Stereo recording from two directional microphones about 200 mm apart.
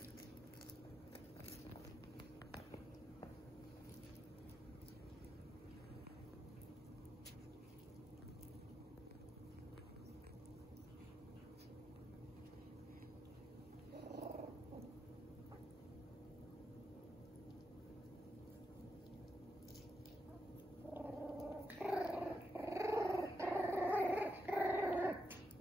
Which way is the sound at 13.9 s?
55° right (ahead or behind).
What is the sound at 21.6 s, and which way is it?
Dog, 5° right (ahead or behind).